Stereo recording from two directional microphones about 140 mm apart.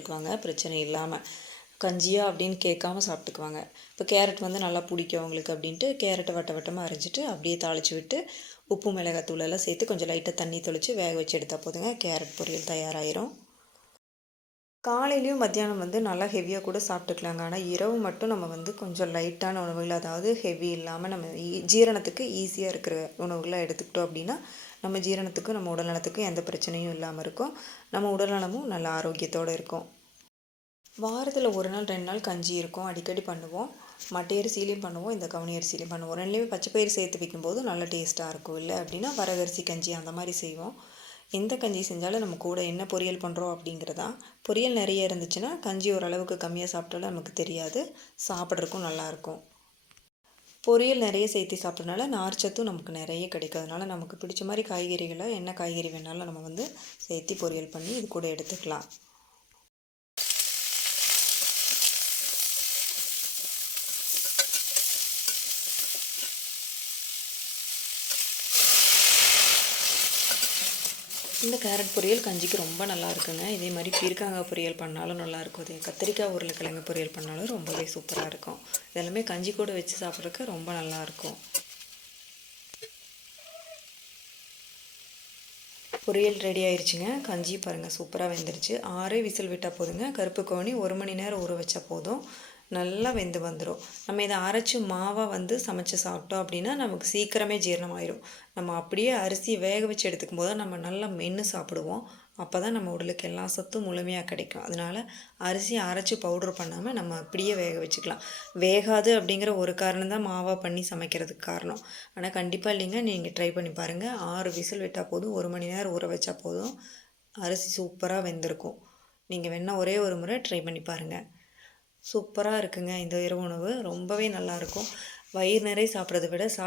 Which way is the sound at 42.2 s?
25° left (ahead or behind).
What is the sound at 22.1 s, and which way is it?
A woman's voice, 15° left (ahead or behind).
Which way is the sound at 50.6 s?
20° left (ahead or behind).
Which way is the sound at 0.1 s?
30° left (ahead or behind).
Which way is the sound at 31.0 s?
25° left (ahead or behind).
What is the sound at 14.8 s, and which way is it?
A woman's voice, 20° left (ahead or behind).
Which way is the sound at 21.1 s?
15° left (ahead or behind).